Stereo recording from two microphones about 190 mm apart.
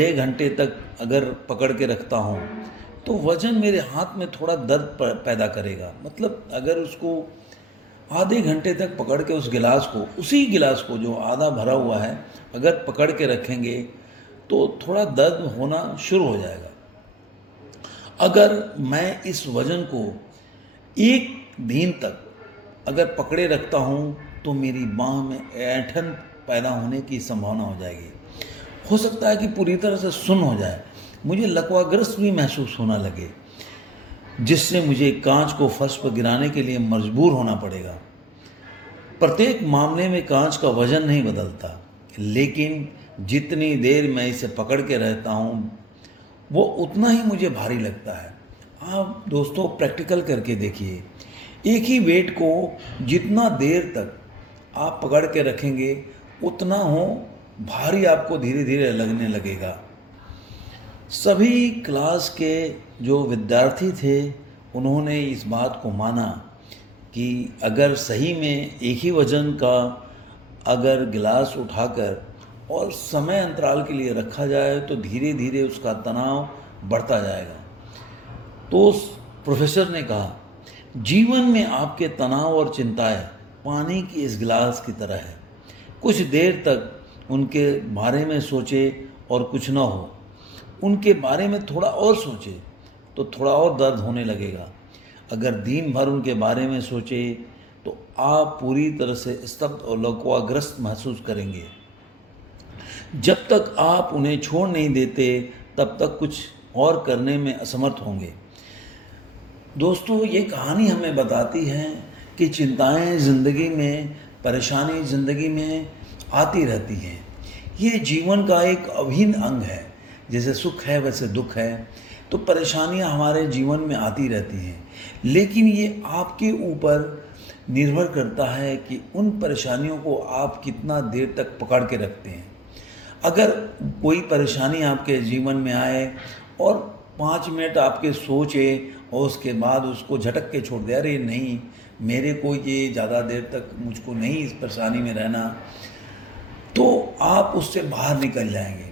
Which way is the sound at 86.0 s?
40° right (ahead or behind).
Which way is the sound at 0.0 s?
40° right (ahead or behind).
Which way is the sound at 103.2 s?
40° right (ahead or behind).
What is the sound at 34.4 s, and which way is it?
Speech, 40° right (ahead or behind).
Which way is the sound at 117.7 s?
40° right (ahead or behind).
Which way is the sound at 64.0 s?
40° right (ahead or behind).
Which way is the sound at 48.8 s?
40° right (ahead or behind).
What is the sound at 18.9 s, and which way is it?
A man's voice, 40° right (ahead or behind).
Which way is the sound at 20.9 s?
40° right (ahead or behind).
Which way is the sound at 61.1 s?
40° right (ahead or behind).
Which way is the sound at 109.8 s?
40° right (ahead or behind).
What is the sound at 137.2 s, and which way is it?
A man's voice, 35° right (ahead or behind).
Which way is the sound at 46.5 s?
40° right (ahead or behind).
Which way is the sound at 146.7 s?
40° right (ahead or behind).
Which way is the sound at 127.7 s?
35° right (ahead or behind).